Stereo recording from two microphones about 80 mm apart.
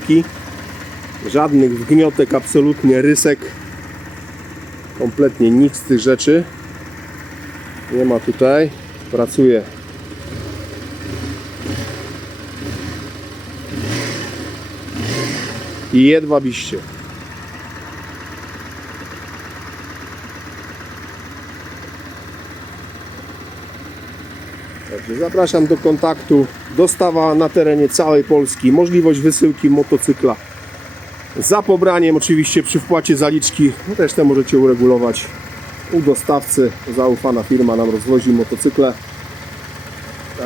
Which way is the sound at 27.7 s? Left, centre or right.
Centre.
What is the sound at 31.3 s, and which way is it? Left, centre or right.
Speech, right.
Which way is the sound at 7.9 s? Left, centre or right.
Centre.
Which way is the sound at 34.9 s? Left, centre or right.
Right.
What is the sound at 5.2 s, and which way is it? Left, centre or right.
Speech, right.